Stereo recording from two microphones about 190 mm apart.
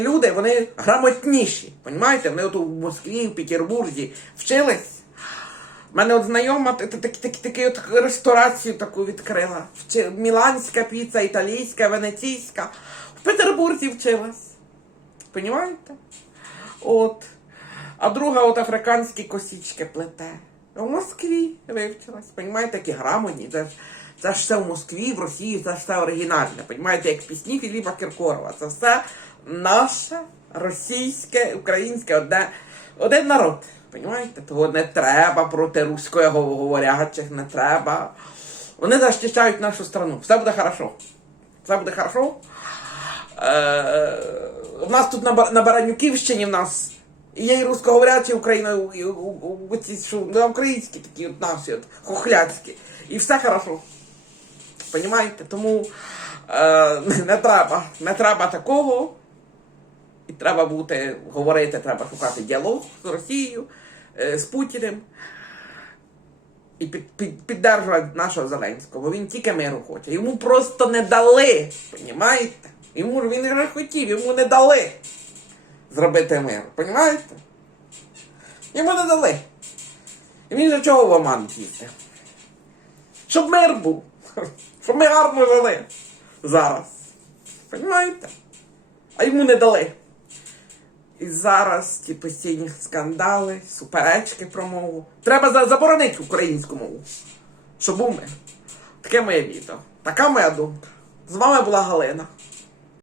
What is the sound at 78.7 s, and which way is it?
Speech, 15° left (ahead or behind).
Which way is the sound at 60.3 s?
5° left (ahead or behind).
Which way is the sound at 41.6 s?
10° left (ahead or behind).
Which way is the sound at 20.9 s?
10° left (ahead or behind).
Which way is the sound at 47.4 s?
15° left (ahead or behind).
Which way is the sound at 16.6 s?
10° left (ahead or behind).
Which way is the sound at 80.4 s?
15° left (ahead or behind).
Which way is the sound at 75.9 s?
15° left (ahead or behind).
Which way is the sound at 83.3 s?
15° left (ahead or behind).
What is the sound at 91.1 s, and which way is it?
Speech, 10° left (ahead or behind).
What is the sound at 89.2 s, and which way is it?
Speech, 15° left (ahead or behind).